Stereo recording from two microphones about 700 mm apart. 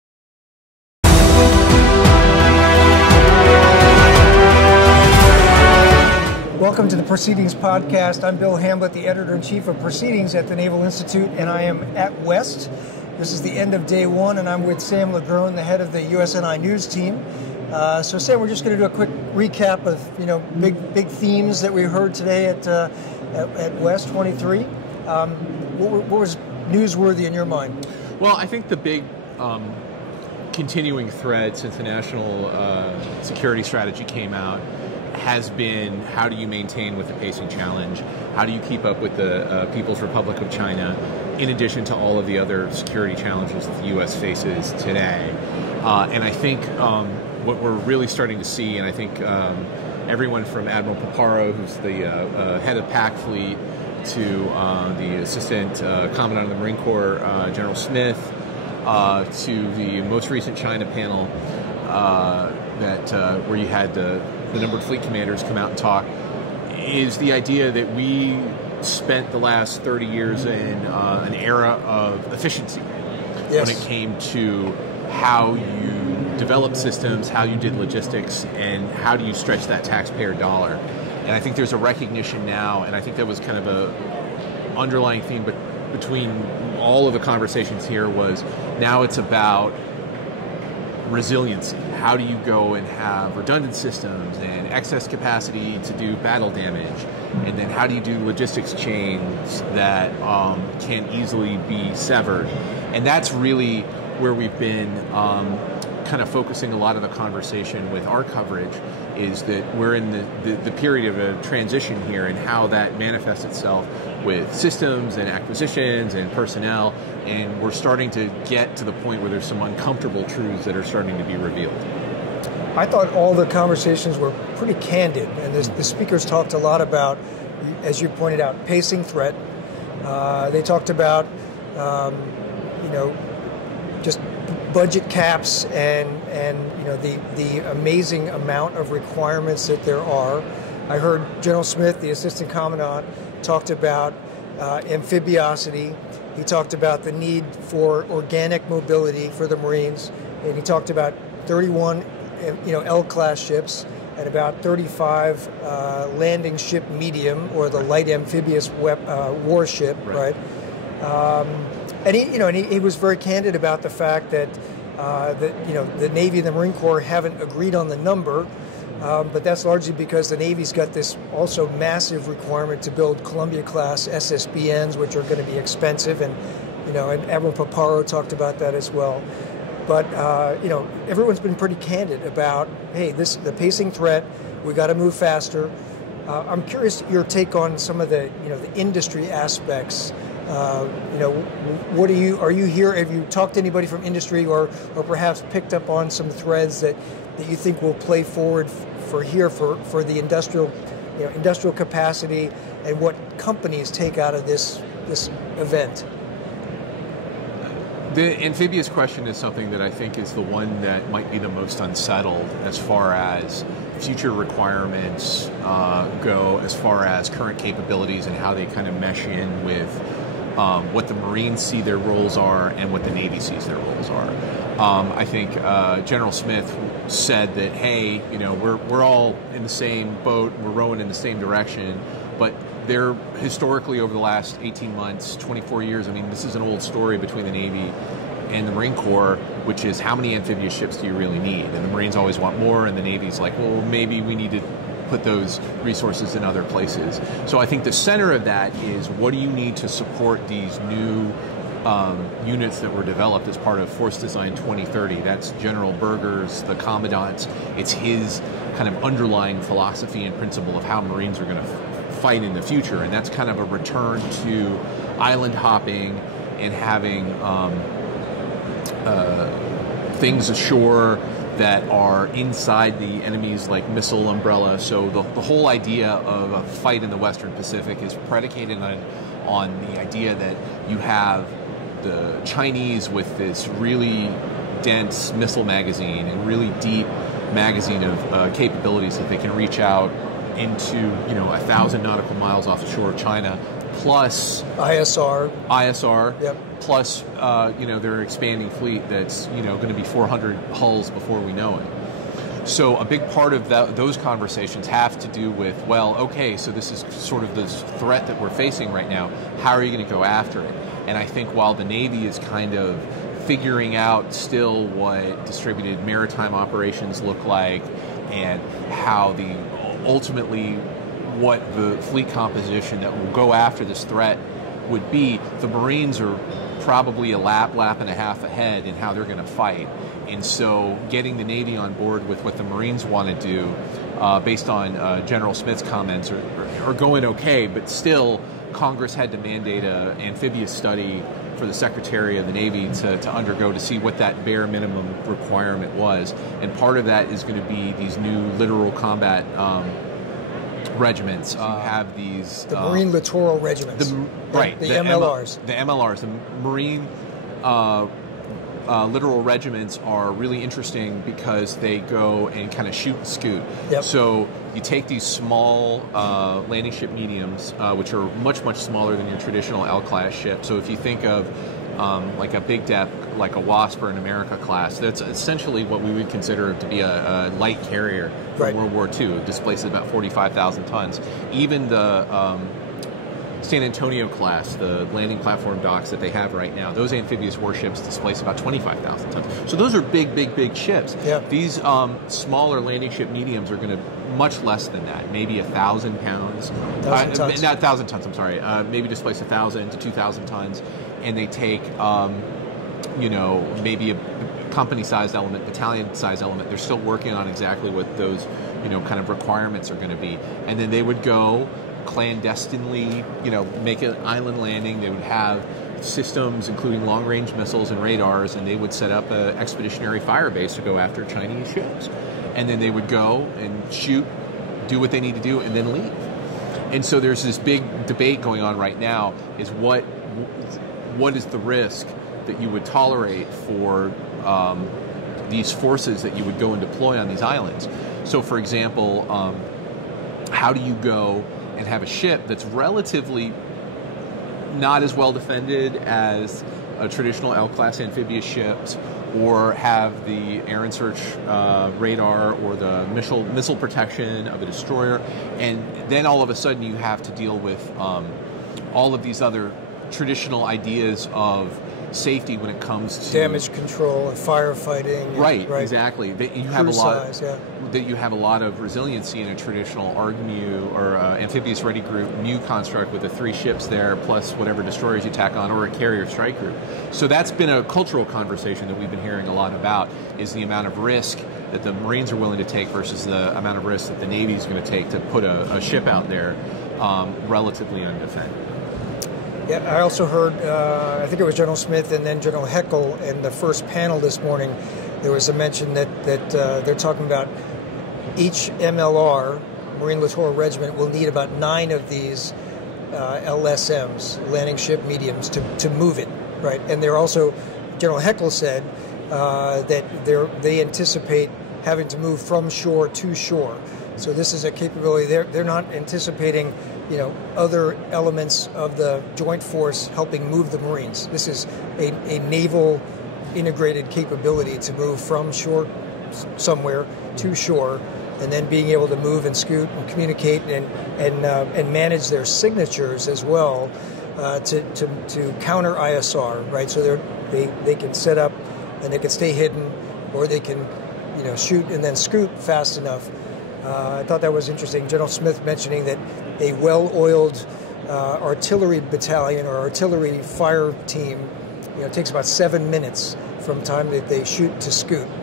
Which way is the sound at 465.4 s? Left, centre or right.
Right.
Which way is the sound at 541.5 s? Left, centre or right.
Left.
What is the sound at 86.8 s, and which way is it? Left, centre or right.
Speech, centre.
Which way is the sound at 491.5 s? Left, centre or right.
Left.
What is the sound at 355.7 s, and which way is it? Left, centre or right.
Speech, right.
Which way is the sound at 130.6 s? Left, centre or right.
Left.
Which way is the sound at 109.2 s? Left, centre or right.
Right.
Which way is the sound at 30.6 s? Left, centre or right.
Centre.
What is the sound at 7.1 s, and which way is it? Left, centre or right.
Speech, left.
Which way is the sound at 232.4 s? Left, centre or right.
Right.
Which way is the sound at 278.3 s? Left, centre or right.
Right.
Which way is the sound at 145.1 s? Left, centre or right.
Left.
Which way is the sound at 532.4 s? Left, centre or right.
Left.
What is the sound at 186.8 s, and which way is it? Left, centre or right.
Speech, left.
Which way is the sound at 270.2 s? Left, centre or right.
Right.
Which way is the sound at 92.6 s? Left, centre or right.
Right.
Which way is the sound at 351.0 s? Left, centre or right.
Right.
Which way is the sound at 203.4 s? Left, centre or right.
Left.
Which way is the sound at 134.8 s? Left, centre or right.
Left.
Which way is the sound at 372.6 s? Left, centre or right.
Right.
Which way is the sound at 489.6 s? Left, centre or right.
Left.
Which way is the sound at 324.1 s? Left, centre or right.
Right.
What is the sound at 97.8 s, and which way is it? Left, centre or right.
Speech, right.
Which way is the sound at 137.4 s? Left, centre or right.
Left.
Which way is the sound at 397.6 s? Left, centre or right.
Right.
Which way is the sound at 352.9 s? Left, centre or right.
Left.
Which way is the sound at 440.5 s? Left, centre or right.
Right.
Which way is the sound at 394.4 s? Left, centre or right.
Right.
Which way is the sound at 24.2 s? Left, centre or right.
Left.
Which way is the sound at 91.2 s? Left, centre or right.
Centre.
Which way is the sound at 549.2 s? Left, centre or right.
Left.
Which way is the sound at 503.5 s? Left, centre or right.
Left.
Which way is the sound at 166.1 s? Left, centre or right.
Left.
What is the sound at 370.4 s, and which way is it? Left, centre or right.
Speech, right.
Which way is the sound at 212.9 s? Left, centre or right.
Right.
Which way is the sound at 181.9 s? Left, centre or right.
Left.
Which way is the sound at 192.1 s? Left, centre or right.
Left.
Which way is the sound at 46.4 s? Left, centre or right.
Centre.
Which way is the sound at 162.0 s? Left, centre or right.
Left.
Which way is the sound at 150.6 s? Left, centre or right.
Left.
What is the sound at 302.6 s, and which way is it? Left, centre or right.
Speech, right.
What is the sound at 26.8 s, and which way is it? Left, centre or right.
Speech, left.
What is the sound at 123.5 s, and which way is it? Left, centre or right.
Speech, left.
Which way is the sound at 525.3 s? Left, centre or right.
Left.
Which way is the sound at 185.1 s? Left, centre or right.
Left.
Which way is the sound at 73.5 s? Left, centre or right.
Left.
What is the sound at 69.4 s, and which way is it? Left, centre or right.
Speech, centre.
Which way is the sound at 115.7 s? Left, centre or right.
Centre.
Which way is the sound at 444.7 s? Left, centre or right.
Right.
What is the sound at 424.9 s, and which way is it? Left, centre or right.
Speech, right.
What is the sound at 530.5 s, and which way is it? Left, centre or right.
Speech, left.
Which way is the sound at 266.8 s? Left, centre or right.
Right.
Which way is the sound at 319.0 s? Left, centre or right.
Right.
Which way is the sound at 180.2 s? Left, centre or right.
Left.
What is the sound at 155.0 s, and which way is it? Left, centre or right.
Speech, left.